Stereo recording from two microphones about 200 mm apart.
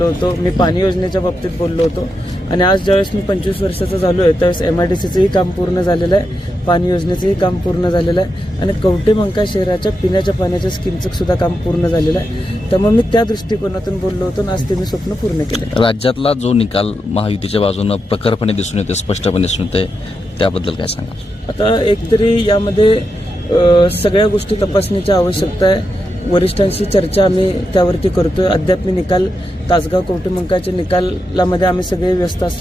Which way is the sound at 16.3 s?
30° left (ahead or behind).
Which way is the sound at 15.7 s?
25° left (ahead or behind).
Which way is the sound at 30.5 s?
25° left (ahead or behind).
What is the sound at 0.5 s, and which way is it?
Speech, 20° left (ahead or behind).